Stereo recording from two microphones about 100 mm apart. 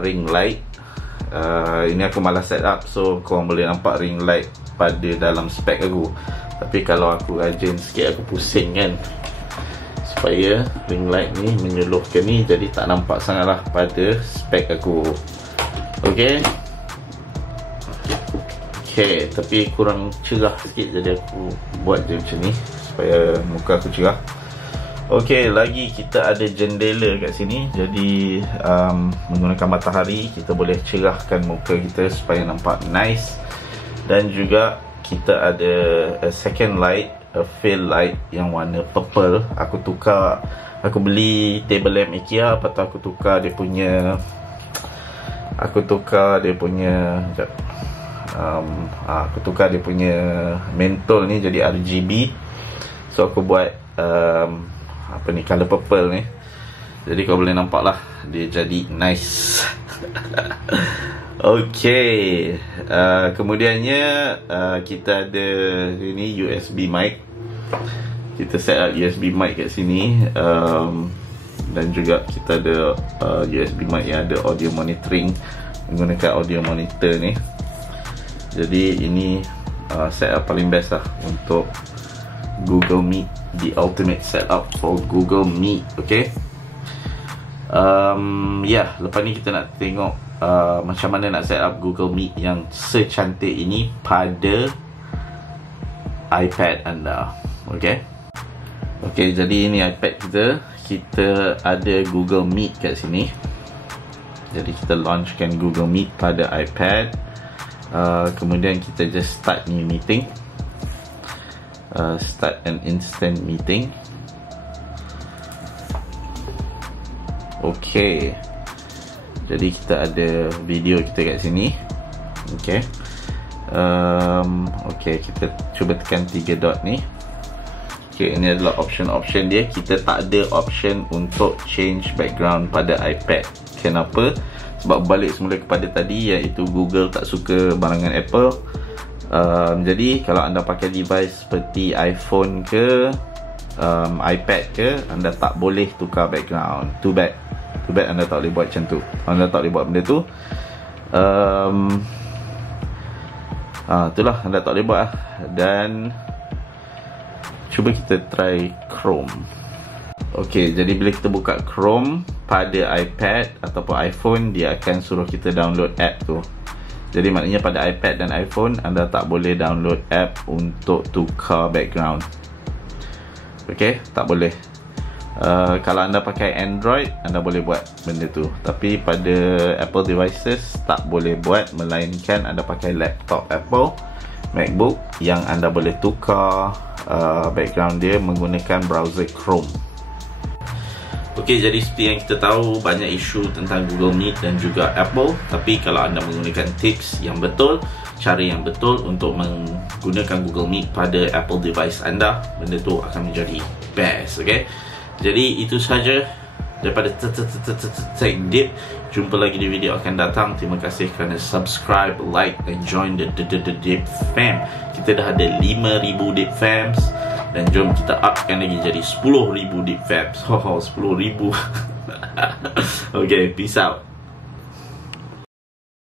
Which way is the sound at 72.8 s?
20° right (ahead or behind).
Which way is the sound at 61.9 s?
15° right (ahead or behind).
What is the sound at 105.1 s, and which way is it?
Speech, 20° right (ahead or behind).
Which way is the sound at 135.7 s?
5° right (ahead or behind).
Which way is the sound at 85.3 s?
25° right (ahead or behind).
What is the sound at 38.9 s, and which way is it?
Speech, 20° right (ahead or behind).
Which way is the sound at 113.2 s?
20° right (ahead or behind).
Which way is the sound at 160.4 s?
20° right (ahead or behind).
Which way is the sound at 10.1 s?
15° right (ahead or behind).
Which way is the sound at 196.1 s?
Centre (ahead or behind).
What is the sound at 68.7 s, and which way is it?
Speech, 15° right (ahead or behind).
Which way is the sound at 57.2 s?
15° right (ahead or behind).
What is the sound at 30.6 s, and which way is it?
Speech, 20° right (ahead or behind).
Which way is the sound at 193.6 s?
15° right (ahead or behind).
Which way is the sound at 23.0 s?
20° right (ahead or behind).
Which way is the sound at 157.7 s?
15° right (ahead or behind).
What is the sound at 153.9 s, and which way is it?
Speech, 15° right (ahead or behind).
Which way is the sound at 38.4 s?
Centre (ahead or behind).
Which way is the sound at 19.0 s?
20° right (ahead or behind).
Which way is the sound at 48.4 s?
15° right (ahead or behind).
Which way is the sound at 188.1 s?
Centre (ahead or behind).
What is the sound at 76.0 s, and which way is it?
Speech, 15° right (ahead or behind).